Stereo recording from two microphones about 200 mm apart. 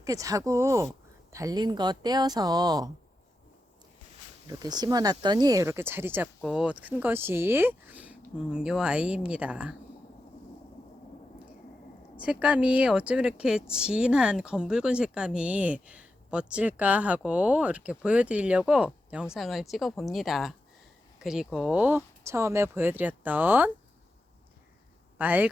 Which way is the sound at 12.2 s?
5° right (ahead or behind).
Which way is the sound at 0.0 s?
15° right (ahead or behind).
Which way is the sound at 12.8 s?
5° right (ahead or behind).